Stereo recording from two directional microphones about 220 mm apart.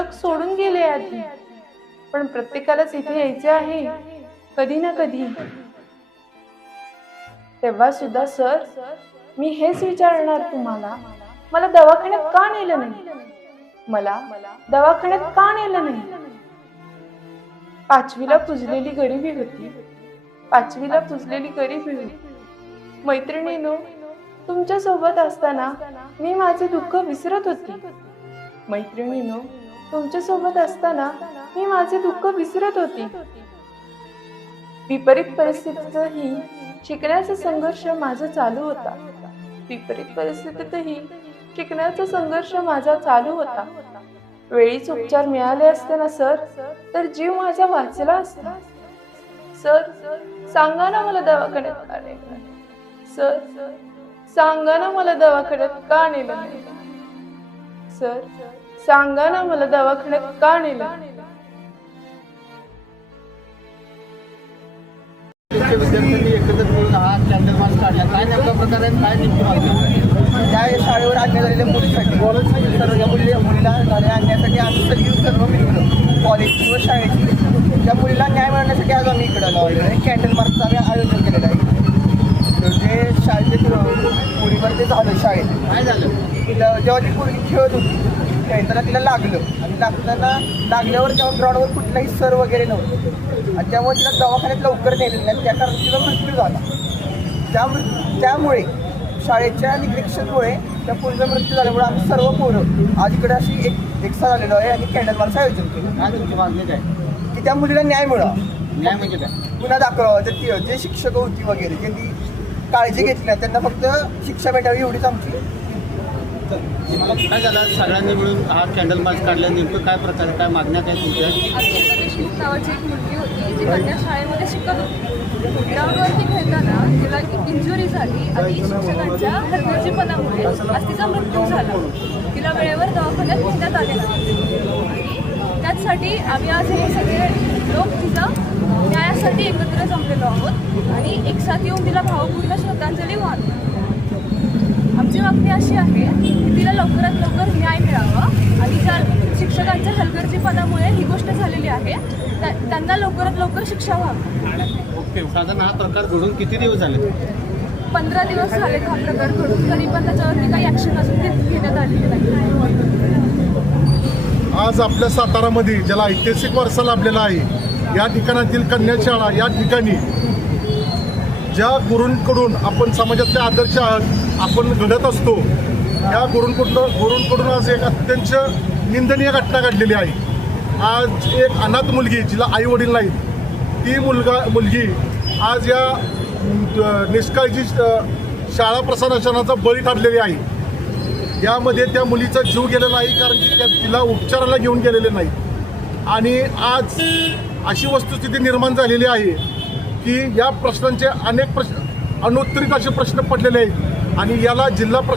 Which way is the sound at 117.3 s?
55° right (ahead or behind).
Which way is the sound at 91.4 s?
10° right (ahead or behind).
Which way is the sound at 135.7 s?
5° right (ahead or behind).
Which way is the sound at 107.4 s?
10° right (ahead or behind).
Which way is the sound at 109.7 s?
10° right (ahead or behind).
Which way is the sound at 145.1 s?
5° right (ahead or behind).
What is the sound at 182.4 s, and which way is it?
A man's voice, centre (ahead or behind).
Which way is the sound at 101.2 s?
10° right (ahead or behind).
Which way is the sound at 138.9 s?
5° right (ahead or behind).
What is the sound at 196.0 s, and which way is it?
A man's voice, 5° right (ahead or behind).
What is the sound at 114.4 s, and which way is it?
Speech, 10° right (ahead or behind).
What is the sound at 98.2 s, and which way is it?
Speech, 10° right (ahead or behind).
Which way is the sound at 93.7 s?
10° right (ahead or behind).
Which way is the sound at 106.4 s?
55° right (ahead or behind).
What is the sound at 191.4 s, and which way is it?
A man's voice, 5° right (ahead or behind).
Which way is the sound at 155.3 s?
60° right (ahead or behind).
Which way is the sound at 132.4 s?
5° right (ahead or behind).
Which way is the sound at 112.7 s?
10° right (ahead or behind).